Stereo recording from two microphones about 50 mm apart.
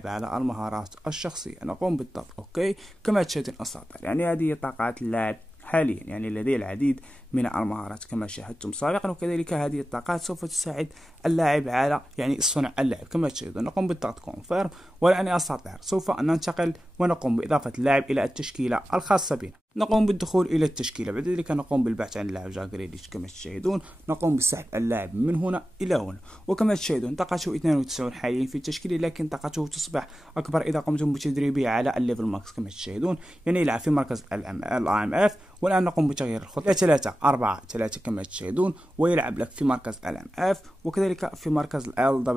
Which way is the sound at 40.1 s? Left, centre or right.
Centre.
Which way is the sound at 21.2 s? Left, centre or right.
Right.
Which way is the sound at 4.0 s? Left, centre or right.
Left.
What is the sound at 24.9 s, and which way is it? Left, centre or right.
Speech, right.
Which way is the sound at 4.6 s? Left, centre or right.
Left.